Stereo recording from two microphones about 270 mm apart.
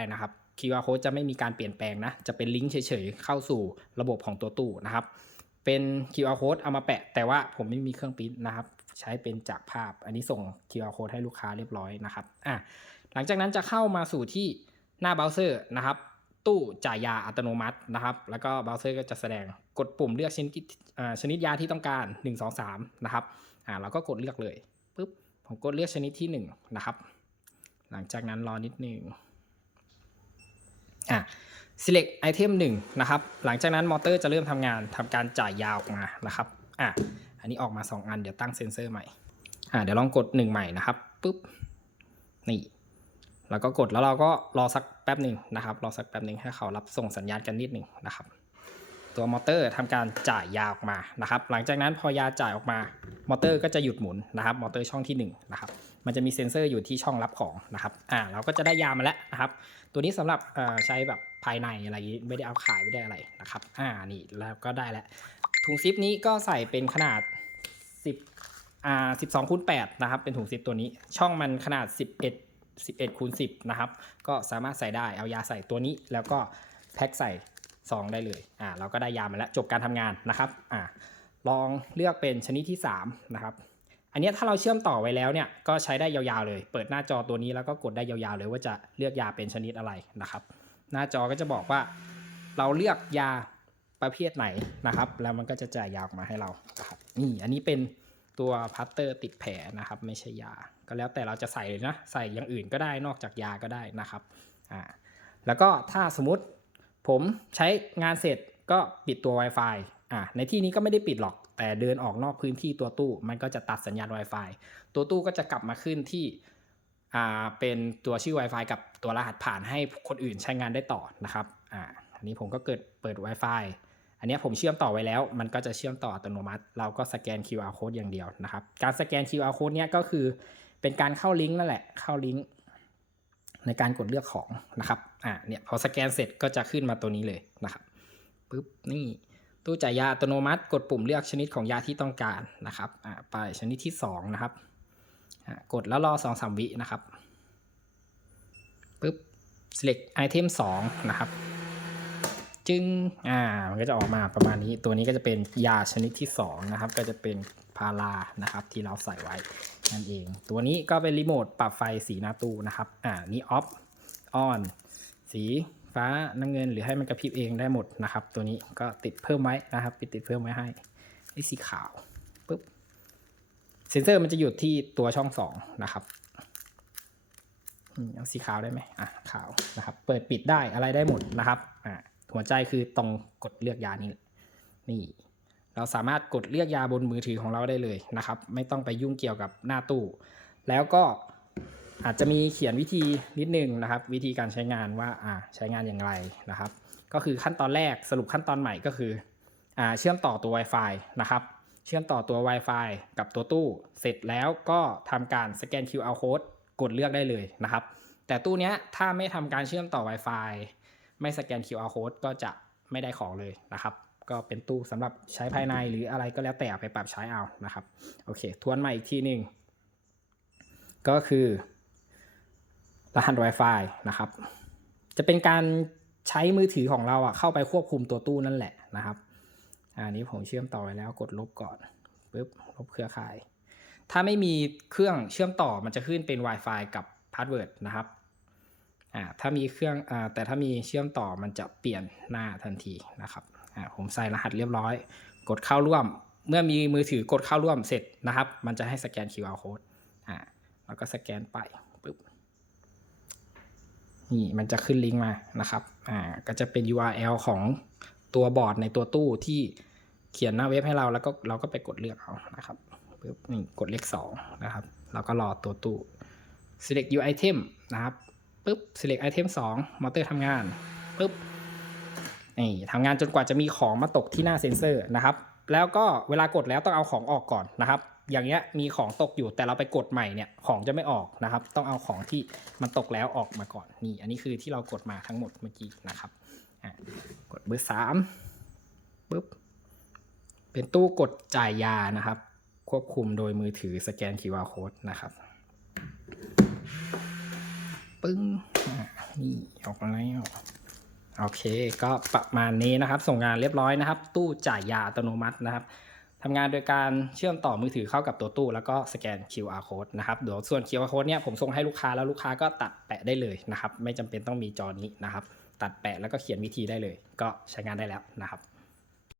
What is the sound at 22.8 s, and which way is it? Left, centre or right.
Speech, centre.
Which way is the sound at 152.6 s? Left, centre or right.
Centre.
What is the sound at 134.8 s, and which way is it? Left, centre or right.
Speech, centre.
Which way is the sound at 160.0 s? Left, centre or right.
Centre.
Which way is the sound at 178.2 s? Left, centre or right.
Centre.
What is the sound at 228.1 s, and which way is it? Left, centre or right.
Speech, centre.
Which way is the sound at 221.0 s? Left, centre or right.
Centre.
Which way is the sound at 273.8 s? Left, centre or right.
Centre.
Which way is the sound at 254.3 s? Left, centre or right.
Centre.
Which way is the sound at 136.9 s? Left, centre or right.
Centre.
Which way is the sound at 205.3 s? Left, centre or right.
Centre.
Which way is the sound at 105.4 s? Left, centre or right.
Centre.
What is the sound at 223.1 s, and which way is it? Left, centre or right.
Speech, centre.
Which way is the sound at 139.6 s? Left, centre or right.
Centre.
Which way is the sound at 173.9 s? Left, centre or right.
Centre.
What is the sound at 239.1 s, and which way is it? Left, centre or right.
Speech, centre.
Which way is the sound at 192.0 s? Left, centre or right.
Centre.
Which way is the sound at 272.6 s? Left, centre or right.
Centre.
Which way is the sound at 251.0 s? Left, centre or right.
Centre.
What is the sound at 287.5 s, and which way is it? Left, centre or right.
Speech, centre.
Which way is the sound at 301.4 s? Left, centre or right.
Centre.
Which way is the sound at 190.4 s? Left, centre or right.
Centre.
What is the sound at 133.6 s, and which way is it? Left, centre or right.
Speech, centre.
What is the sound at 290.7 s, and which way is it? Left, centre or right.
Speech, centre.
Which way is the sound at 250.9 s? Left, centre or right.
Centre.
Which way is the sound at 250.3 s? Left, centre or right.
Centre.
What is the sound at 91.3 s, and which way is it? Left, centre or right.
Speech, centre.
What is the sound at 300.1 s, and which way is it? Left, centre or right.
Speech, right.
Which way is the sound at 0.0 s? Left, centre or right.
Centre.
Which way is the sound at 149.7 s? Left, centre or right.
Centre.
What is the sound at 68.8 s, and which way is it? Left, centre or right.
Speech, centre.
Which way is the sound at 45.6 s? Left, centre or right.
Centre.